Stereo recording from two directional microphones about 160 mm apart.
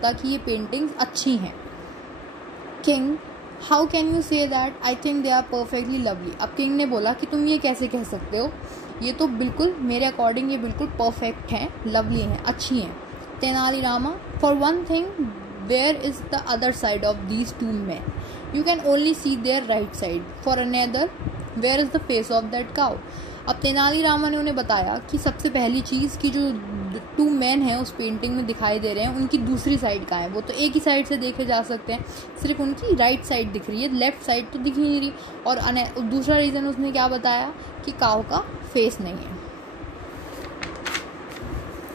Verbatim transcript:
लगता कि ये पेंटिंग्स अच्छी हैं। King, how can you say that? I think they are perfectly lovely. अब किंग ने बोला कि तुम ये कैसे कह सकते हो, ये तो बिल्कुल मेरे अकॉर्डिंग ये बिल्कुल परफेक्ट हैं, लवली हैं, अच्छी हैं। Tenali Rama, for one thing there is the other side of these two man, you can only C there right side, for another where is the face of that cow. अब तेनालीरामा ने उन्हें बताया कि सबसे पहली चीज़ कि जो टू मैन हैं उस पेंटिंग में दिखाई दे रहे हैं, उनकी दूसरी साइड कहाँ है? वो तो एक ही साइड से देखे जा सकते हैं, सिर्फ उनकी राइट साइड दिख रही है, लेफ्ट साइड तो दिख ही नहीं रही। और दूसरा रीज़न उसने क्या बताया कि काऊ का फेस नहीं है।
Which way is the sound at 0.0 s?
30° right (ahead or behind).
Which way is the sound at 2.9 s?
25° right (ahead or behind).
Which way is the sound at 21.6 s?
30° right (ahead or behind).